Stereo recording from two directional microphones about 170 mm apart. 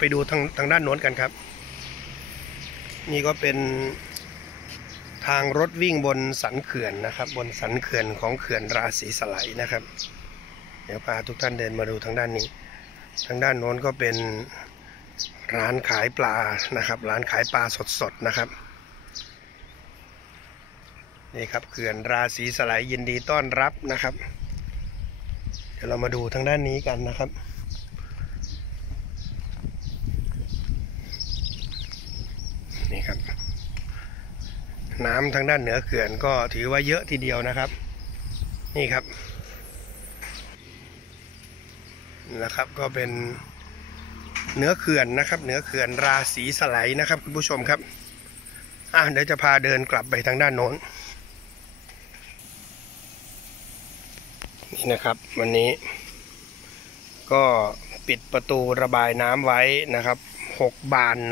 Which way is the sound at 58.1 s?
5° right (ahead or behind).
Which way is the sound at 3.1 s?
Centre (ahead or behind).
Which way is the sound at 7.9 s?
Centre (ahead or behind).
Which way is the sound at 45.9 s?
15° left (ahead or behind).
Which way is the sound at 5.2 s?
5° left (ahead or behind).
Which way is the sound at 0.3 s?
Centre (ahead or behind).